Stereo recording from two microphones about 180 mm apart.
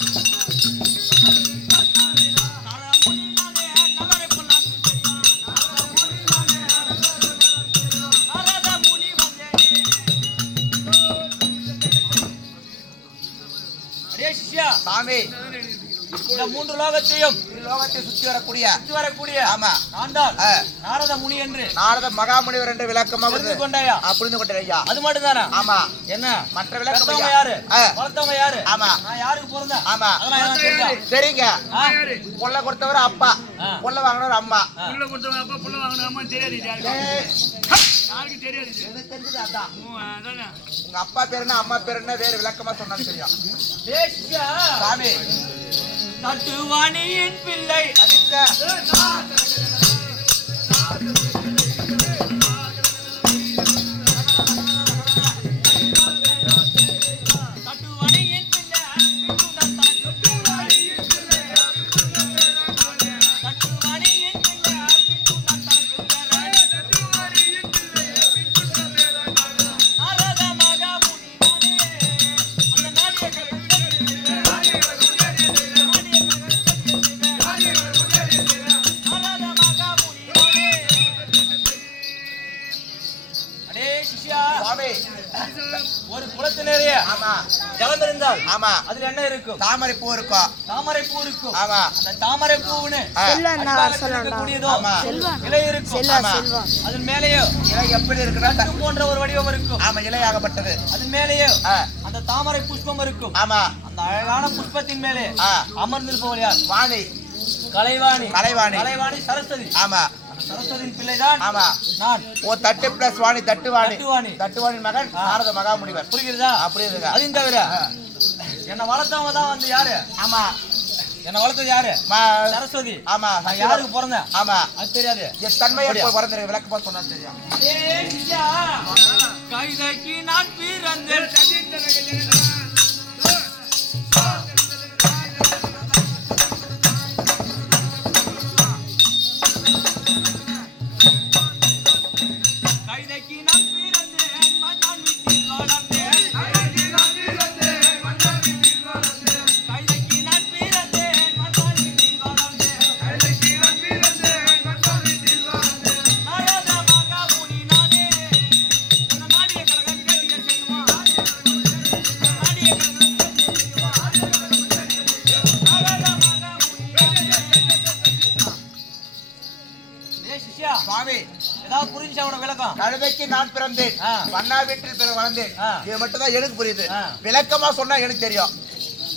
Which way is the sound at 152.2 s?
Centre (ahead or behind).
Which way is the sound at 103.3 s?
5° left (ahead or behind).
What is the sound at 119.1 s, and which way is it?
Speech, 10° left (ahead or behind).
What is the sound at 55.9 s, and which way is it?
Music, centre (ahead or behind).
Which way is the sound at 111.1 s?
15° right (ahead or behind).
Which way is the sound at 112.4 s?
5° left (ahead or behind).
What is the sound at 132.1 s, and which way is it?
Music, centre (ahead or behind).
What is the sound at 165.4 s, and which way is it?
Music, 5° left (ahead or behind).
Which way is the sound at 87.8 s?
10° left (ahead or behind).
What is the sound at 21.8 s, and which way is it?
A man's voice, centre (ahead or behind).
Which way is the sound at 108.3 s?
10° right (ahead or behind).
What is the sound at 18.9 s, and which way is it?
A man's voice, centre (ahead or behind).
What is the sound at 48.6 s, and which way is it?
Speech, 5° left (ahead or behind).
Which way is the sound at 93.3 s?
10° left (ahead or behind).